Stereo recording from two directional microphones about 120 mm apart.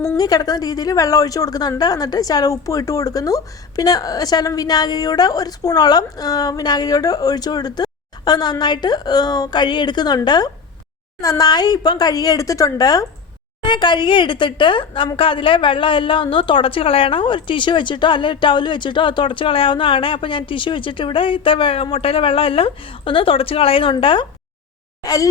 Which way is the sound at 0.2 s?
35° left (ahead or behind).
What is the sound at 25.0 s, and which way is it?
Speech, 30° left (ahead or behind).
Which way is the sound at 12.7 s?
30° left (ahead or behind).